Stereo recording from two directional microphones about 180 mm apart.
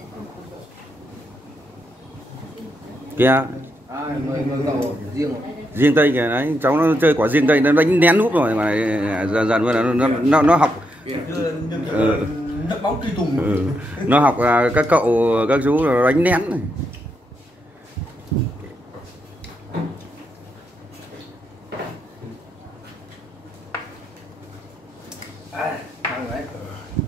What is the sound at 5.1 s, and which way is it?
A man's voice, 15° right (ahead or behind).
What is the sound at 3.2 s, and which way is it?
A man's voice, 10° right (ahead or behind).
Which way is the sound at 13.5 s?
10° right (ahead or behind).